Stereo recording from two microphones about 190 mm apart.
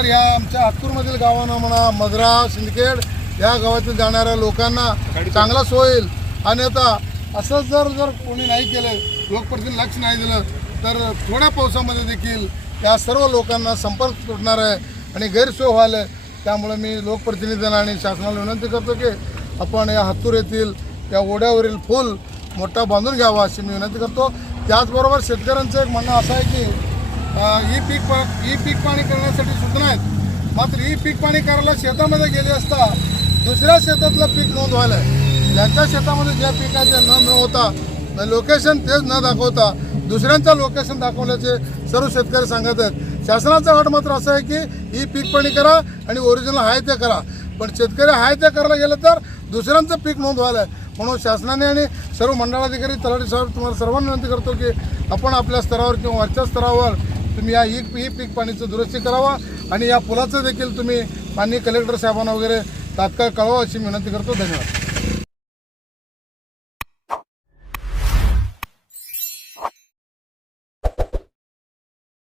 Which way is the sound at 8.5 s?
70° left (ahead or behind).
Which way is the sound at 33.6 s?
25° left (ahead or behind).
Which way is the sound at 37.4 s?
5° left (ahead or behind).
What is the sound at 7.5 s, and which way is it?
Speech, 20° left (ahead or behind).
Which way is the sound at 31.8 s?
40° left (ahead or behind).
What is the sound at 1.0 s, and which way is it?
Speech, 25° left (ahead or behind).